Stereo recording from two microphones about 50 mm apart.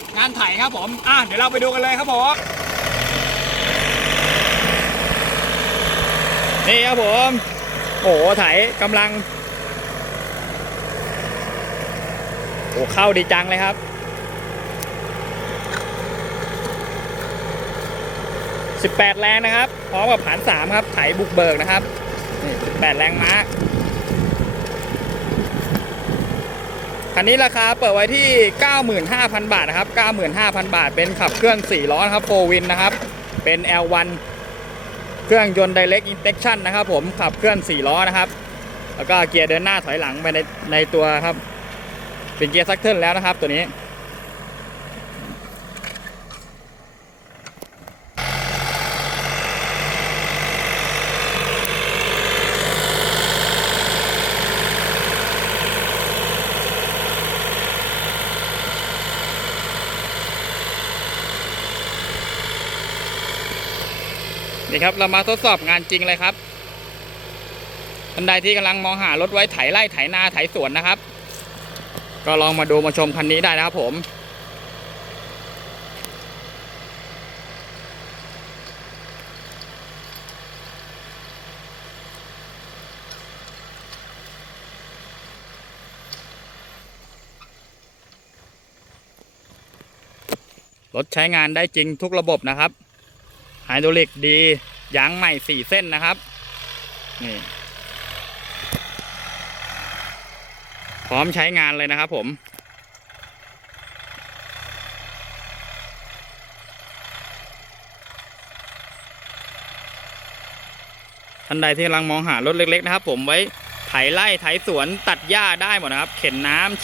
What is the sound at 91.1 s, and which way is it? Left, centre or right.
Speech, left.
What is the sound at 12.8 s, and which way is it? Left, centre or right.
Speech, left.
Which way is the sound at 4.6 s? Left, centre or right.
Left.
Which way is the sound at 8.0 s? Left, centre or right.
Left.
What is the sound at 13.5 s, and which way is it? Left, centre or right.
Speech, left.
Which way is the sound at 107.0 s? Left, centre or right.
Left.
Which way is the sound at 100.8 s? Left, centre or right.
Left.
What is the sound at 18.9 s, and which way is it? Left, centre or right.
Speech, left.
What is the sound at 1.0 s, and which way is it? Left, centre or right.
Speech, left.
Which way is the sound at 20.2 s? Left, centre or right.
Left.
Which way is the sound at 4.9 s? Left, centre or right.
Left.